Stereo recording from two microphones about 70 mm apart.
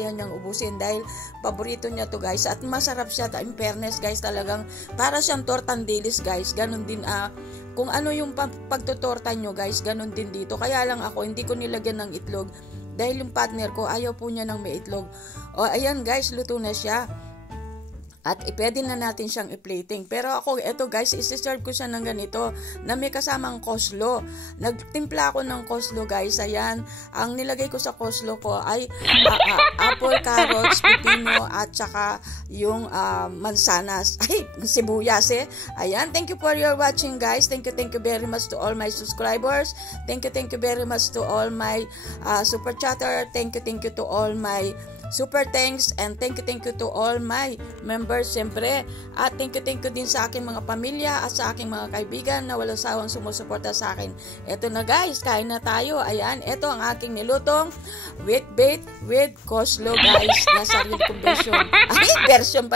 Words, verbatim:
niyang ubusin dahil paborito niya to guys at masarap siya. In fairness guys, talagang para siyang tortang dilis guys. Ganon din ah, kung ano yung pagtutorta nyo guys, ganon din dito. Kaya lang ako hindi ko nilagyan ng itlog dahil yung partner ko ayaw po niya ng may itlog. O ayan guys, luto na siya. At pwede na natin siyang i-plating. Pero ako, eto guys, isi-serve ko siya ng ganito na may kasamang coleslaw. Nagtimpla ako ng coleslaw guys. Ayan, ang nilagay ko sa coleslaw ko ay uh, uh, apple, carrots, pipino, at saka yung uh, mansanas. Ay, sibuyas eh. Ayan, thank you for your watching guys. Thank you, thank you very much to all my subscribers. Thank you, thank you very much to all my uh, super chatter. Thank you, thank you to all my super thanks and thank you, thank you to all my members siyempre. At thank you, thank you din sa aking mga pamilya at sa aking mga kaibigan na walang sawang sumusuporta sa akin. Eto na guys, kain na tayo. Ayan, eto ang aking nilutong wheat bait with coleslaw guys na sarili kong version. Ay, version pa.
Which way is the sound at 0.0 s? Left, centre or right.
Left.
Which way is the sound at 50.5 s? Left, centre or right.
Left.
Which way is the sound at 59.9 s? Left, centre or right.
Centre.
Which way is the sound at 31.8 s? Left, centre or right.
Left.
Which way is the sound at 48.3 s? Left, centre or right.
Left.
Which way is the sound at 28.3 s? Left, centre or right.
Left.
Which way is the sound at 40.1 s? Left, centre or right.
Left.